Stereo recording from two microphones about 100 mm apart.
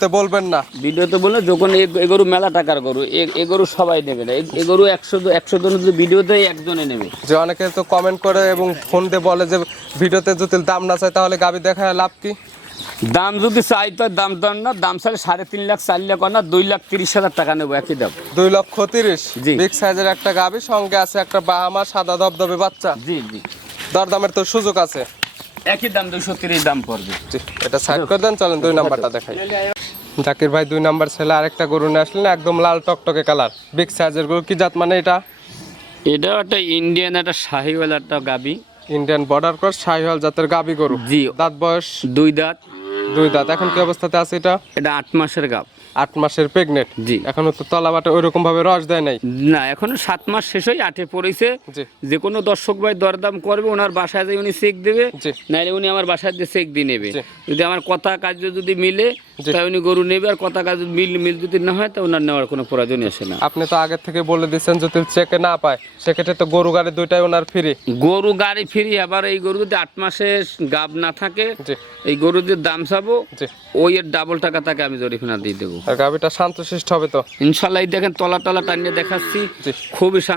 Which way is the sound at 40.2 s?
5° right (ahead or behind).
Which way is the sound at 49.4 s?
25° right (ahead or behind).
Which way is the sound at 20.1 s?
15° right (ahead or behind).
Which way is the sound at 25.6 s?
20° left (ahead or behind).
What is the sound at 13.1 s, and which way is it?
Speech, 30° left (ahead or behind).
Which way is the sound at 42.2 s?
25° right (ahead or behind).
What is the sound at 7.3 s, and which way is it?
Speech, 10° right (ahead or behind).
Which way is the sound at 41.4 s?
5° right (ahead or behind).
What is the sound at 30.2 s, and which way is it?
A man's voice, 5° right (ahead or behind).